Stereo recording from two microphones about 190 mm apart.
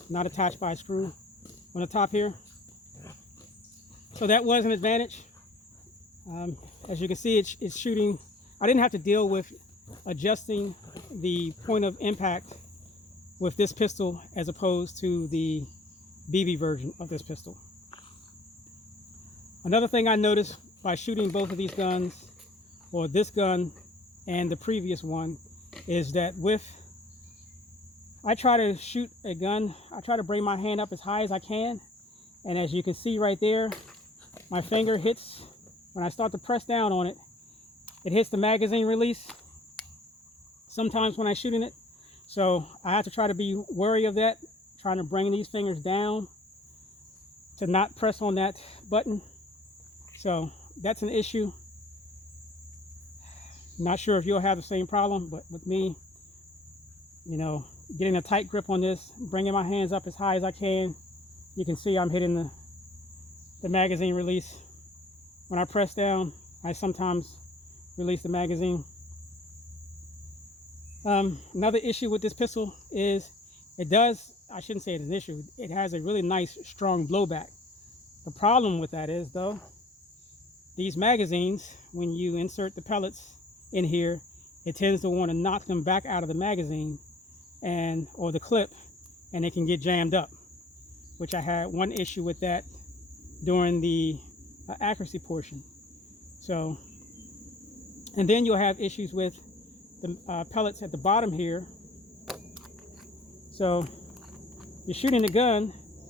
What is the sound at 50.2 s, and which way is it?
Cricket, 35° left (ahead or behind).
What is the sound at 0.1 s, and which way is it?
Speech, 40° left (ahead or behind).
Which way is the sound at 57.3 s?
35° left (ahead or behind).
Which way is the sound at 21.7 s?
40° left (ahead or behind).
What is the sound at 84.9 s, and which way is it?
Speech, 40° left (ahead or behind).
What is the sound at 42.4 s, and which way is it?
Cricket, 35° left (ahead or behind).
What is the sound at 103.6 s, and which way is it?
Speech, 30° left (ahead or behind).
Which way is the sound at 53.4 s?
35° left (ahead or behind).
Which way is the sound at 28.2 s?
35° left (ahead or behind).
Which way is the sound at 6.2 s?
40° left (ahead or behind).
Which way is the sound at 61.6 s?
25° left (ahead or behind).